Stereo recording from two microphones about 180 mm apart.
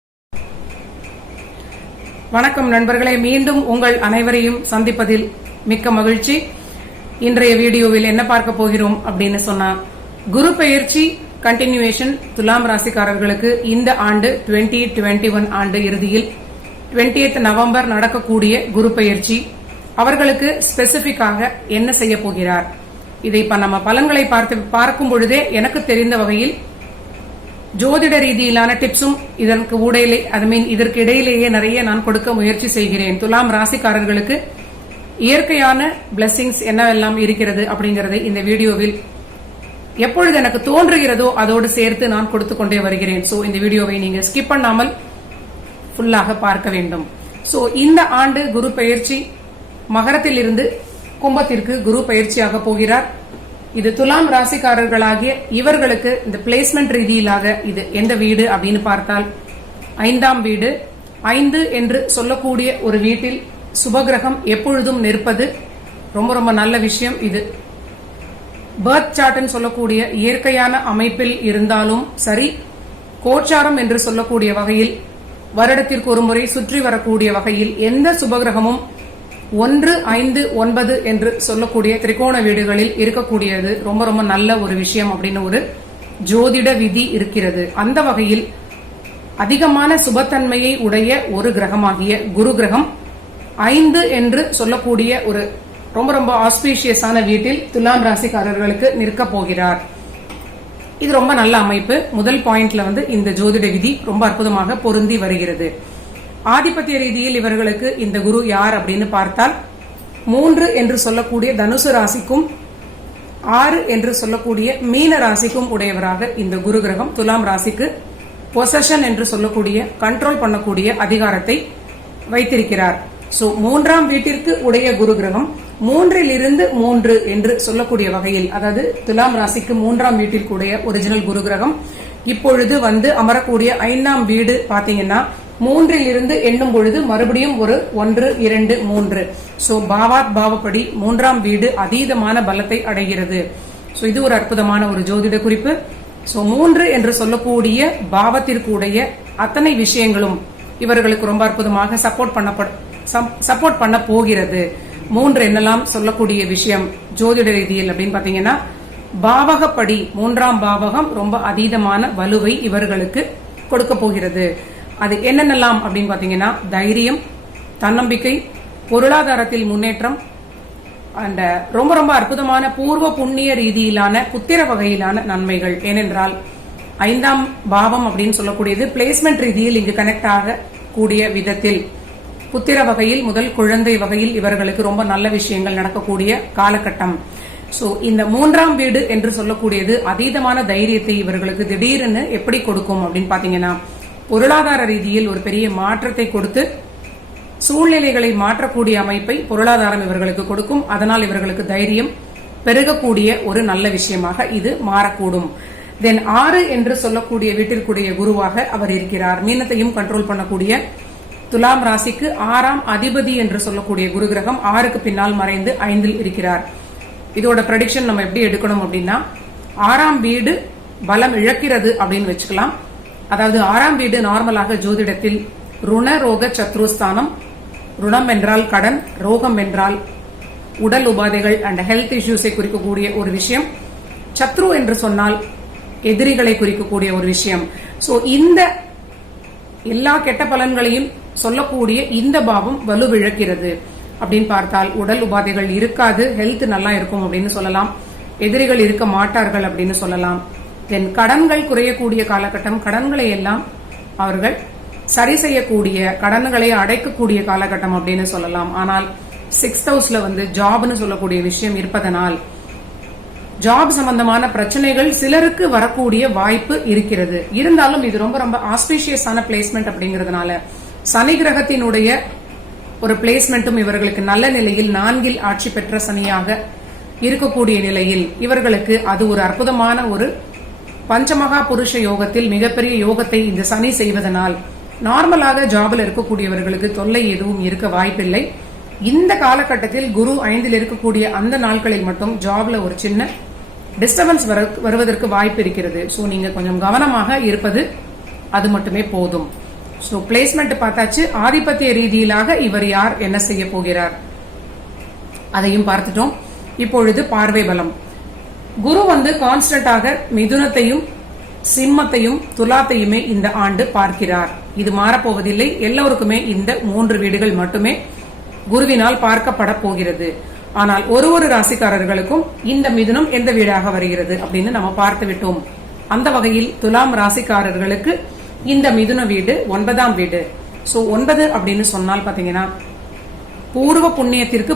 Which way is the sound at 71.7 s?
10° right (ahead or behind).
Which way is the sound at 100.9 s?
15° right (ahead or behind).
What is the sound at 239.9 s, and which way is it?
A woman's voice, 10° right (ahead or behind).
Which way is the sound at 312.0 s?
10° right (ahead or behind).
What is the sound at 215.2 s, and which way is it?
Speech, 10° right (ahead or behind).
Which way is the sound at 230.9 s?
10° right (ahead or behind).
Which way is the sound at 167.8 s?
10° right (ahead or behind).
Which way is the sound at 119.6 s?
10° right (ahead or behind).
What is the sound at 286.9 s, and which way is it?
A woman's voice, 10° right (ahead or behind).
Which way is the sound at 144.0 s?
10° right (ahead or behind).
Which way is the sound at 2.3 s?
10° right (ahead or behind).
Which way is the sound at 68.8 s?
10° right (ahead or behind).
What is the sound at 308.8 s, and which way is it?
A woman's voice, 10° right (ahead or behind).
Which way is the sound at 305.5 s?
10° right (ahead or behind).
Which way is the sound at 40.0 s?
10° right (ahead or behind).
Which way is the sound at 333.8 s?
10° right (ahead or behind).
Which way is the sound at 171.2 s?
10° right (ahead or behind).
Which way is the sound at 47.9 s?
10° right (ahead or behind).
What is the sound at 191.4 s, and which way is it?
A woman's voice, 10° right (ahead or behind).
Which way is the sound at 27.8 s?
10° right (ahead or behind).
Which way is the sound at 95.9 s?
10° right (ahead or behind).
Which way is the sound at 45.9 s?
10° right (ahead or behind).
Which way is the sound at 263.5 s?
10° right (ahead or behind).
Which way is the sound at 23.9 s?
10° right (ahead or behind).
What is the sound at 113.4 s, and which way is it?
A woman's voice, 15° right (ahead or behind).